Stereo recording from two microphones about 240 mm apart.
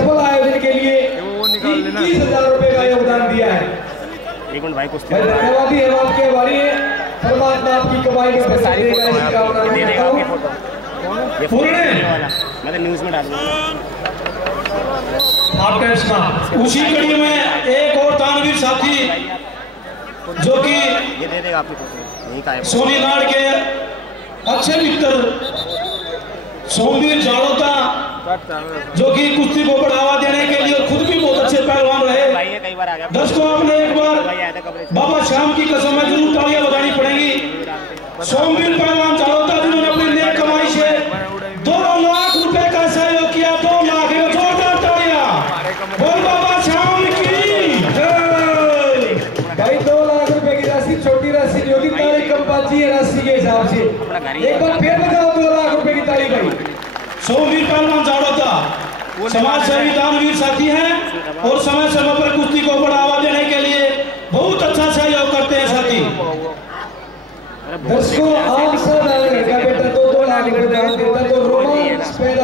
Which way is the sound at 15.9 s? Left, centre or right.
Centre.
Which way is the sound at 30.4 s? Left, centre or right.
Centre.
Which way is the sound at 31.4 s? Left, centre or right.
Centre.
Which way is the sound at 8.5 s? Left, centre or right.
Centre.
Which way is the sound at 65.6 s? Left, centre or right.
Centre.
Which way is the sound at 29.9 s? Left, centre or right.
Centre.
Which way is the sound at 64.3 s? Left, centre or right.
Left.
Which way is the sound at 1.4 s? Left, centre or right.
Centre.